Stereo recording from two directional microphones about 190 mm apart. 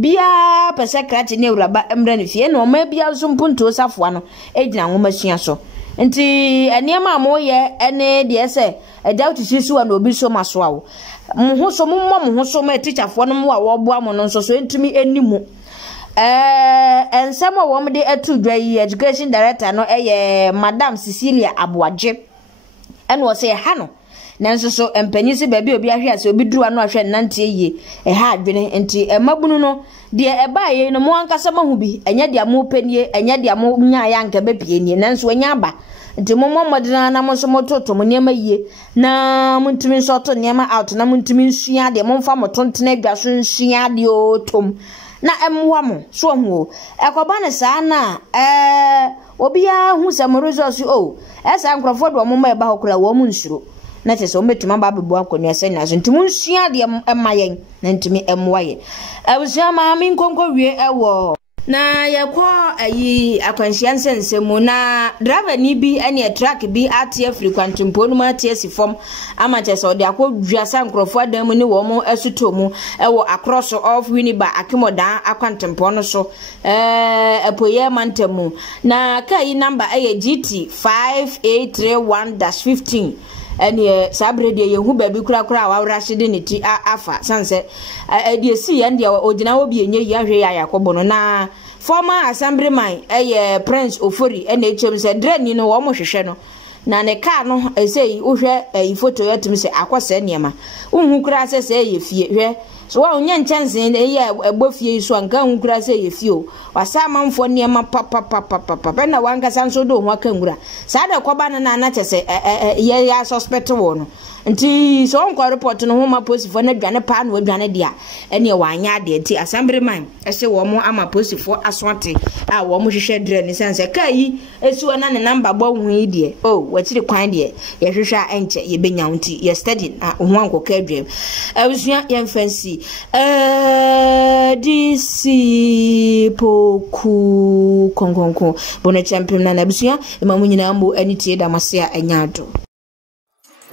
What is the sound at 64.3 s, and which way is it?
Speech, 35° left (ahead or behind).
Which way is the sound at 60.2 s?
45° left (ahead or behind).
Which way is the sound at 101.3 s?
25° left (ahead or behind).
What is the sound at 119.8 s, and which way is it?
Speech, 45° left (ahead or behind).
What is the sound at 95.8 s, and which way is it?
Speech, 30° left (ahead or behind).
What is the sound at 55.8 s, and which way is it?
A woman's voice, 20° left (ahead or behind).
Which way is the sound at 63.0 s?
35° left (ahead or behind).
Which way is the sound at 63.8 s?
50° left (ahead or behind).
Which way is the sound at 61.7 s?
50° left (ahead or behind).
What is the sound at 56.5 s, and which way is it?
Speech, 30° left (ahead or behind).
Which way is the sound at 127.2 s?
45° left (ahead or behind).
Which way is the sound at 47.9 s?
25° left (ahead or behind).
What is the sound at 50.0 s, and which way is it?
A woman's voice, 15° left (ahead or behind).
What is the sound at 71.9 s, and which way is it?
Speech, 25° left (ahead or behind).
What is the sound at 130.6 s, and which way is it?
Speech, 40° left (ahead or behind).